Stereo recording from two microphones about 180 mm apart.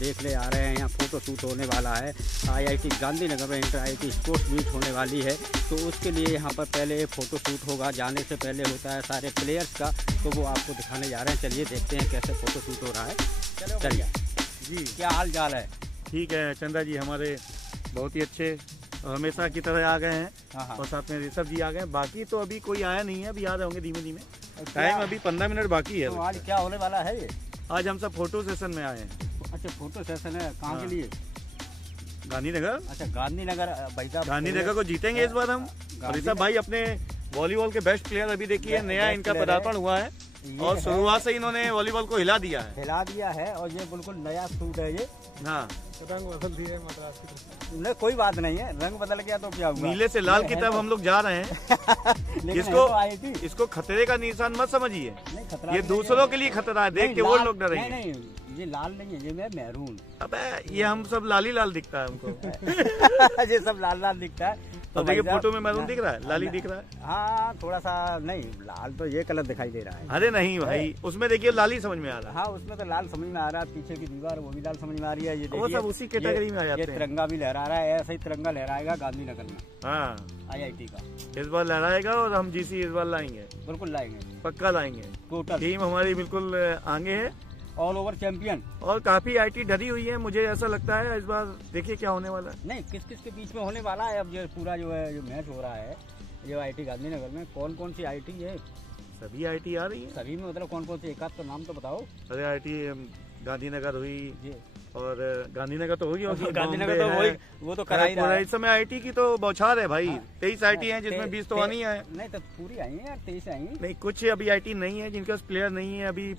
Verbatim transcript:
देख ले आ रहे हैं, यहाँ फ़ोटो शूट होने वाला है। आईआईटी गांधीनगर में इंटर आईआईटी स्पोर्ट्स मीट होने वाली है, तो उसके लिए यहाँ पर पहले फ़ोटो शूट होगा। जाने से पहले होता है सारे प्लेयर्स का, तो वो आपको दिखाने जा रहे हैं। चलिए देखते हैं कैसे फ़ोटो शूट हो रहा है। चलिए जी, क्या हाल चाल है? ठीक है चंदा जी, हमारे बहुत ही अच्छे, हमेशा की तरह आ गए हैं और साथ में ऋषभ जी आ गए हैं। बाकी तो अभी कोई आया नहीं है, अभी आ रहे होंगे धीमे धीमे। टाइम अभी पंद्रह मिनट बाकी है। तो आज क्या होने वाला है ये? आज हम सब फोटो सेशन में आए हैं। अच्छा, फोटो सेशन है, कहाँ के लिए? गांधीनगर। अच्छा, गांधीनगर भाई साहब, गांधीनगर को जीतेंगे इस बार हम। ऋषभ भाई अपने वॉलीबॉल के बेस्ट प्लेयर अभी देखिए, नया इनका पदार्पण हुआ है और शुरुआत से इन्होंने वॉलीबॉल को हिला दिया है हिला दिया है और ये बिल्कुल नया सूट है ये। हाँ, रंग बदल दिए मद्रास की तरफ। नहीं, कोई बात नहीं है, रंग बदल गया तो क्या हुआ, नीले से लाल की तरफ हम लोग जा रहे हैं। इसको इसको खतरे का निशान मत समझिए, ये दूसरों के लिए खतरा है, देख के वो लोग डरेंगे। नहीं, ये लाल नहीं है, ये मैं मैरून। अबे ये हम सब लाली लाल दिखता है हमको। ये सब लाल लाल दिखता है। तो देखिए फोटो में मैरून दिख रहा है, लाली दिख रहा है। हाँ थोड़ा सा, नहीं लाल तो ये कलर दिखाई दे रहा है। अरे नहीं भाई, उसमें देखिए लाली समझ में आ रहा है। हाँ उसमें तो लाल समझ में आ रहा है, पीछे की दीवार वो भी लाल समझ में आ रही है। ये वो सब उसी कैटेगरी में आ जाते हैं। ये तिरंगा भी लहरा रहा है, ऐसा ही तिरंगा लहराएगा गांधीनगर में। हाँ, आईआईटी का इस बार लहराएगा और हम जीसी इस बार लाएंगे, बिल्कुल लाएंगे, पक्का लाएंगे। टोटल टीम हमारी बिल्कुल आगे है, ऑल ओवर चैंपियन। और काफी आईटी डरी हुई है, मुझे ऐसा लगता है इस बार देखिए क्या होने वाला है। नहीं, किस किस के बीच में होने वाला है अब ये पूरा जो है जो मैच हो रहा है जो आईआईटी गांधीनगर में, कौन कौन सी आईटी है? सभी आईटी आ रही है। सभी में मतलब कौन कौन सी, एक आध तो नाम तो बताओ। अरे आईटी गांधीनगर हुई और गांधीनगर तो होगी, गांधीनगर तो वही, वो तो करा ही रहा है इस समय। आईटी की तो बौछार है भाई। तेईस आईटी है जिसमें बीस तो आनी है। नहीं तो पूरी आई है यार, तेईस आई है। नहीं, कुछ अभी आईटी नहीं है जिनके पास प्लेयर नहीं है। अभी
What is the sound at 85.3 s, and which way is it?
A man's voice, 5° left (ahead or behind).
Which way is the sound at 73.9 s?
Centre (ahead or behind).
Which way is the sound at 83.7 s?
Centre (ahead or behind).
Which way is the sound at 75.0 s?
15° left (ahead or behind).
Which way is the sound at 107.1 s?
5° left (ahead or behind).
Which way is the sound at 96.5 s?
5° left (ahead or behind).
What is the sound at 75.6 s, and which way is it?
Speech, 10° right (ahead or behind).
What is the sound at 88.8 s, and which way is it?
Speech, 10° right (ahead or behind).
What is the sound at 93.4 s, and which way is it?
Speech, 5° left (ahead or behind).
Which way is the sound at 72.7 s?
15° left (ahead or behind).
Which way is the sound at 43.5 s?
Centre (ahead or behind).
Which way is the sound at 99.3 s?
15° right (ahead or behind).